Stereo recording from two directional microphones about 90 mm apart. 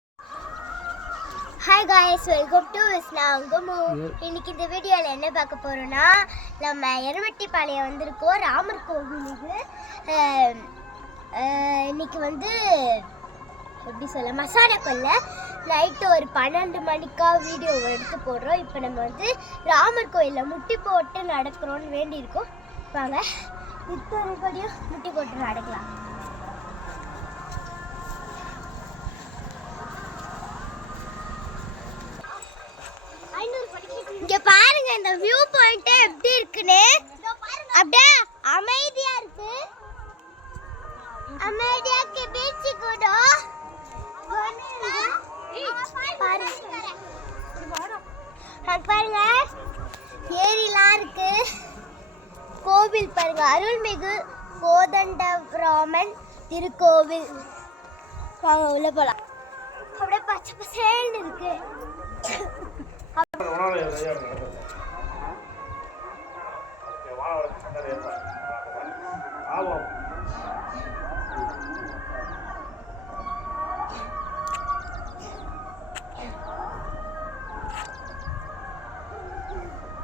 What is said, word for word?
Hi guys, welcome to Visnangamu. இன்னைக்கு இந்த வீடியோல என்ன பார்க்க போறோம்னா நம்ம எருமட்டிபாளையம் வந்திருக்கோம் ராமர் கோவிலுக்கு. இன்னைக்கு வந்து எப்படி சொல்ல மசாலா கொல்ல நைட் ஒரு பன்னெண்டு மணிக்கா வீடியோ எடுத்து போடுறோம். இப்போ நம்ம வந்து ராமர் கோயில்ல முட்டி போட்டு நடக்கிறோம்னு வேண்டி இருக்கோம். வாங்க இத்தனை படியும் முட்டி போட்டு நடக்கலாம். இங்க பாருங்க இந்த வியூ பாயிண்ட் எப்படி இருக்குன்னு. அப்படியே அமைதியா இருக்கு. அமைதியா இருக்கு பீச் கூட. பாருங்க ஏரிலாம் இருக்கு. கோவில் பாருங்க அருள்மிகு கோதண்டராமன் திருக்கோவில். வாங்க உள்ள போலாம். அப்படியே பச்சை பசேல்னு இருக்கு.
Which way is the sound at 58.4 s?
75° left (ahead or behind).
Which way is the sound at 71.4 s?
40° right (ahead or behind).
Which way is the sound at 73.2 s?
10° right (ahead or behind).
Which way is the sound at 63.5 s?
20° left (ahead or behind).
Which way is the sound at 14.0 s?
40° right (ahead or behind).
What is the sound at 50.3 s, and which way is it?
A woman's voice, 35° right (ahead or behind).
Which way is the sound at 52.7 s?
5° right (ahead or behind).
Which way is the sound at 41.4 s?
40° left (ahead or behind).